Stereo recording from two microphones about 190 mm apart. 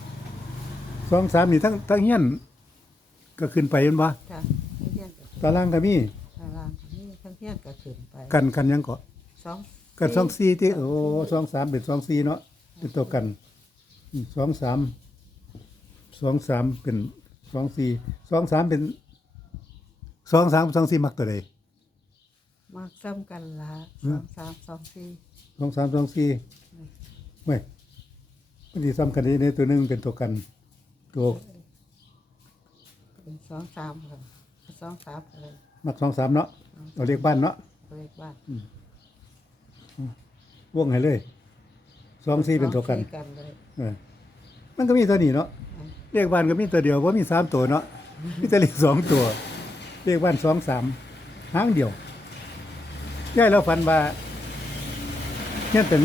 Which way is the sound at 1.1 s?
15° left (ahead or behind).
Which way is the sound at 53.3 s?
10° left (ahead or behind).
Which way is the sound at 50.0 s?
15° left (ahead or behind).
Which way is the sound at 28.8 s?
20° left (ahead or behind).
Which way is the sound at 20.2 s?
15° left (ahead or behind).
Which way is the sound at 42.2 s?
15° left (ahead or behind).